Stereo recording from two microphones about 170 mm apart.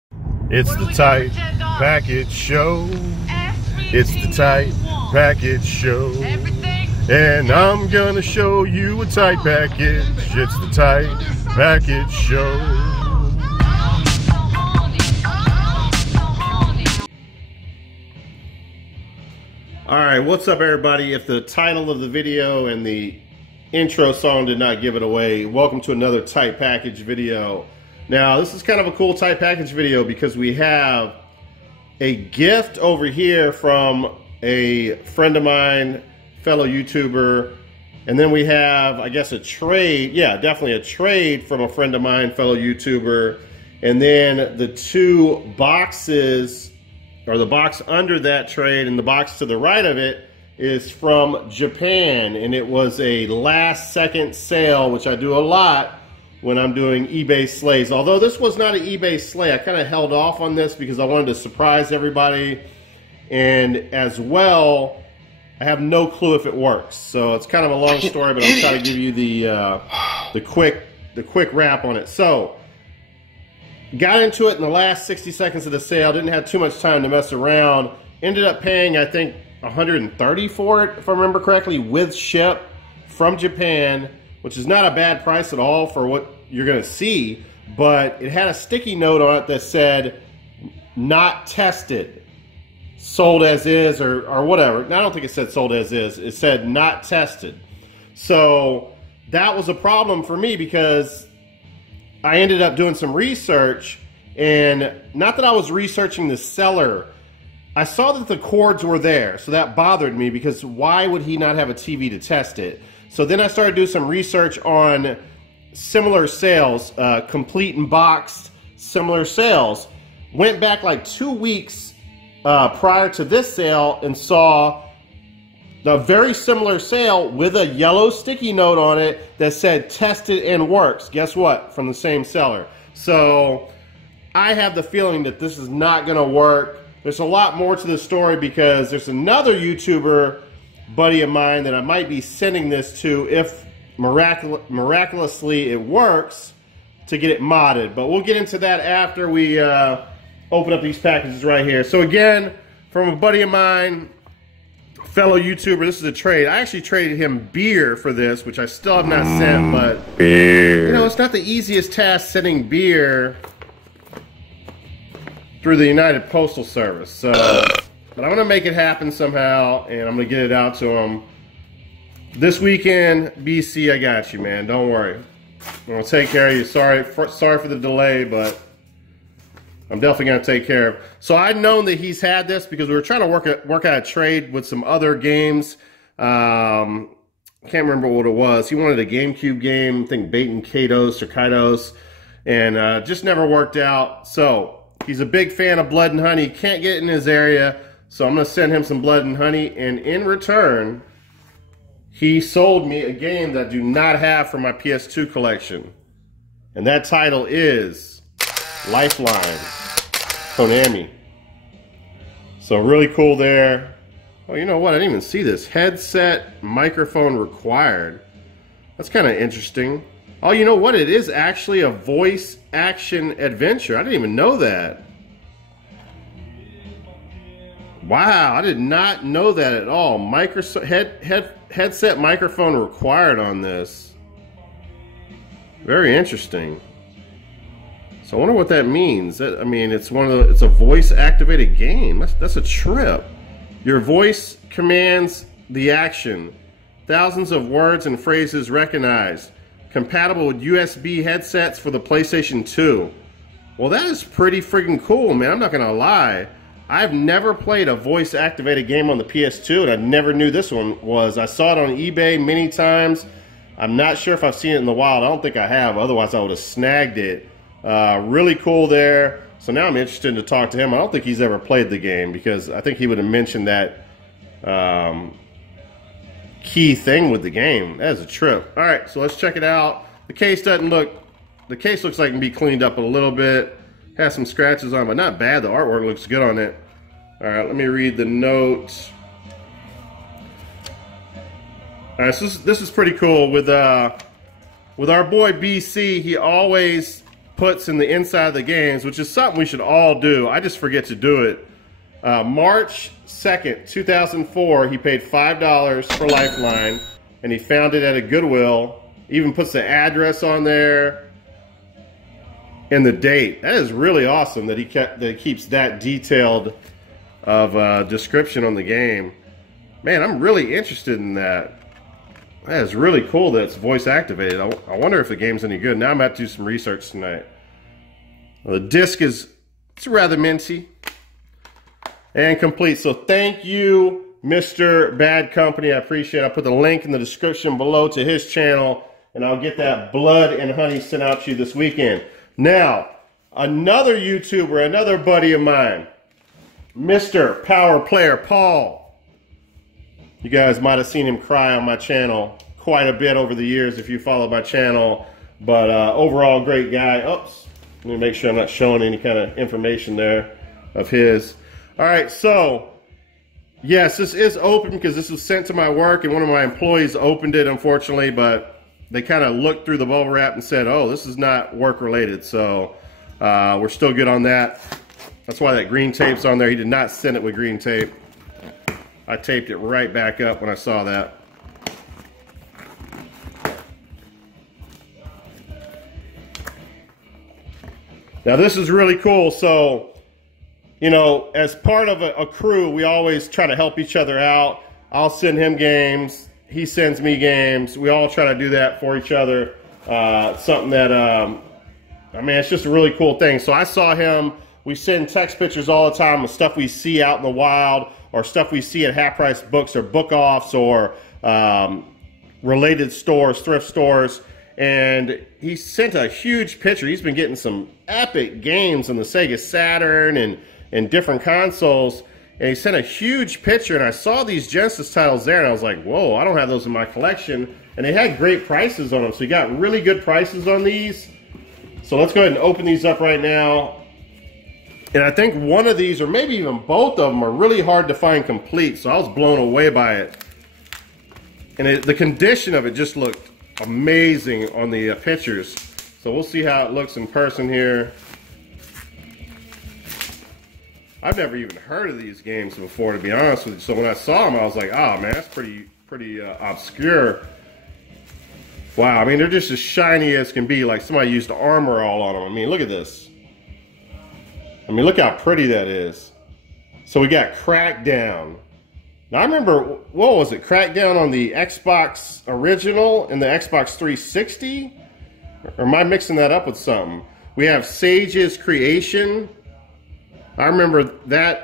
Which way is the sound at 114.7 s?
50° left (ahead or behind).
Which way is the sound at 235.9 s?
70° left (ahead or behind).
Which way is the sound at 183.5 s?
60° left (ahead or behind).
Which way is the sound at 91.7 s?
40° left (ahead or behind).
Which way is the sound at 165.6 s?
75° left (ahead or behind).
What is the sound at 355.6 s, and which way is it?
Speech, 55° left (ahead or behind).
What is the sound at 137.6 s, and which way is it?
Speech, 50° left (ahead or behind).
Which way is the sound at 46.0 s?
55° left (ahead or behind).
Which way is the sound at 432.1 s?
50° left (ahead or behind).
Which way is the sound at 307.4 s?
55° left (ahead or behind).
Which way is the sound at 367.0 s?
60° left (ahead or behind).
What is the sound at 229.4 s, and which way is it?
Speech, 60° left (ahead or behind).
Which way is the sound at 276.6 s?
55° left (ahead or behind).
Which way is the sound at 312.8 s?
65° left (ahead or behind).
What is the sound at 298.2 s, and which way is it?
Speech, 70° left (ahead or behind).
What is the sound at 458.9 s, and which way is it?
Speech, 70° left (ahead or behind).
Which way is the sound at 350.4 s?
50° left (ahead or behind).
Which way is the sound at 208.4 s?
Centre (ahead or behind).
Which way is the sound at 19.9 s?
90° left.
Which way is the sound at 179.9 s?
75° left (ahead or behind).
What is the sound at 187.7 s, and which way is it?
Speech, 80° left.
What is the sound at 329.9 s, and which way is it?
Speech, 85° left.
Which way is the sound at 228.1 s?
65° left (ahead or behind).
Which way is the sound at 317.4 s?
80° left.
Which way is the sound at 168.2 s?
75° left (ahead or behind).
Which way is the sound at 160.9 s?
75° left (ahead or behind).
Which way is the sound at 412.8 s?
45° left (ahead or behind).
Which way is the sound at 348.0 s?
70° left (ahead or behind).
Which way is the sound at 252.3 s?
70° left (ahead or behind).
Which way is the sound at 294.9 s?
75° left (ahead or behind).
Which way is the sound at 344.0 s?
50° left (ahead or behind).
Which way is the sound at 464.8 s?
40° left (ahead or behind).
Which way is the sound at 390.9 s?
50° left (ahead or behind).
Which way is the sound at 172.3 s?
70° left (ahead or behind).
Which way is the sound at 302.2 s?
60° left (ahead or behind).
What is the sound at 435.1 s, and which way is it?
Speech, 80° left.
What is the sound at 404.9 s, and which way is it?
A man's voice, 40° left (ahead or behind).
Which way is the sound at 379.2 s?
70° left (ahead or behind).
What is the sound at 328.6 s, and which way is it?
Speech, 60° left (ahead or behind).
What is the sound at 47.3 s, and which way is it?
A man's voice, 65° left (ahead or behind).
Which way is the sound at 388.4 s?
70° left (ahead or behind).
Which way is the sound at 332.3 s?
75° left (ahead or behind).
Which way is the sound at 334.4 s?
55° left (ahead or behind).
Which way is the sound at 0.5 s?
5° right (ahead or behind).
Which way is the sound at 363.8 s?
55° left (ahead or behind).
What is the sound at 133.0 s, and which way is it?
A man's voice, 65° left (ahead or behind).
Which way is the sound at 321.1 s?
75° left (ahead or behind).